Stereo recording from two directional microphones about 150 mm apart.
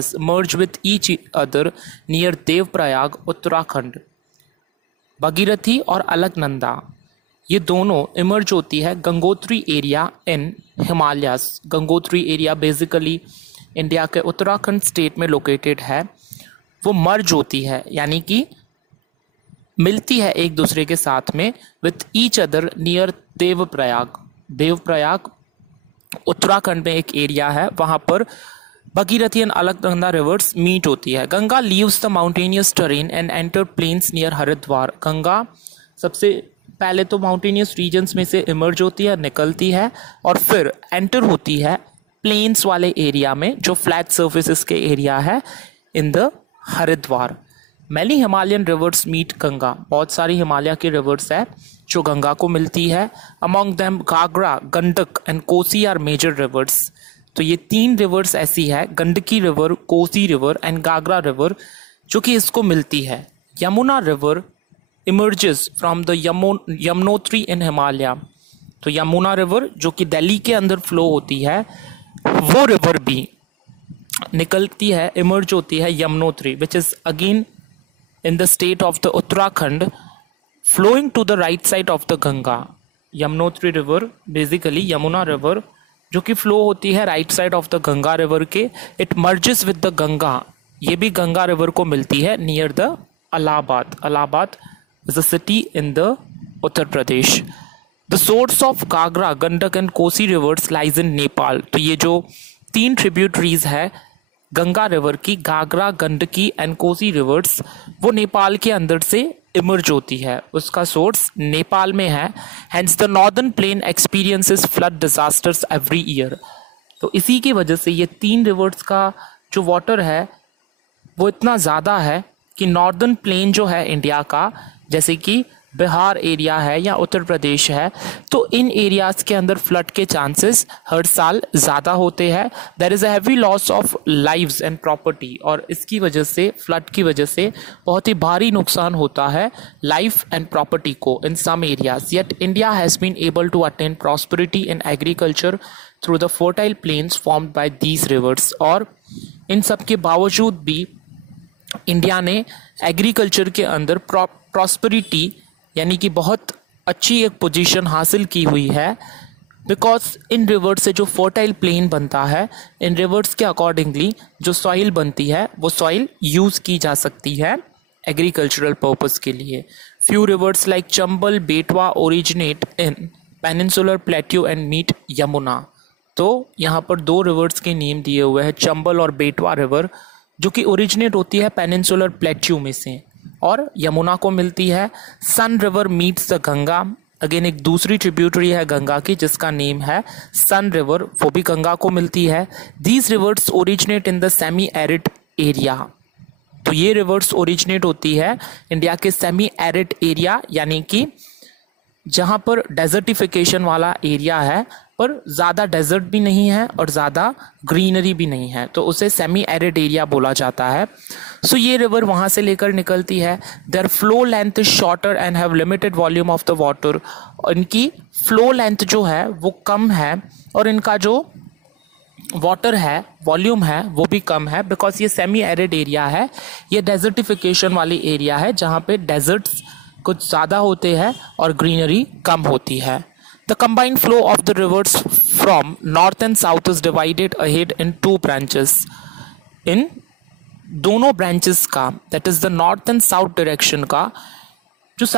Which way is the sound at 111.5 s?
90° right.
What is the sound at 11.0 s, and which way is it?
Speech, 65° right (ahead or behind).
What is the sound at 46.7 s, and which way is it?
Speech, 70° right (ahead or behind).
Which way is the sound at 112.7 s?
75° right (ahead or behind).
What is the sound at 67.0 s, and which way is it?
Speech, 60° right (ahead or behind).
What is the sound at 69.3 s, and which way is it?
Speech, 90° right.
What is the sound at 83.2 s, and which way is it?
Speech, 50° right (ahead or behind).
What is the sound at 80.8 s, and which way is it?
Speech, 85° right.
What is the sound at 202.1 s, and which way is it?
Speech, 80° right.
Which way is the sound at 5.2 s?
80° right.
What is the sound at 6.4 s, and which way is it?
Speech, 75° right (ahead or behind).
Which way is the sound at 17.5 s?
90° right.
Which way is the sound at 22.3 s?
75° right (ahead or behind).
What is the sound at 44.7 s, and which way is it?
Speech, 90° right.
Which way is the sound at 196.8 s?
90° right.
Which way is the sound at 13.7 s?
90° right.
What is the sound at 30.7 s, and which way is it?
Speech, 70° right (ahead or behind).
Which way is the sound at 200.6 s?
90° right.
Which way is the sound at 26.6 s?
75° right (ahead or behind).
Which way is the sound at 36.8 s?
70° right (ahead or behind).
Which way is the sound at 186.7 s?
90° right.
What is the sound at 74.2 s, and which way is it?
Speech, 80° right.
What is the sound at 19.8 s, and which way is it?
Speech, 90° right.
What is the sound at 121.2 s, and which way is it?
Speech, 65° right (ahead or behind).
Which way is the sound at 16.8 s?
70° right (ahead or behind).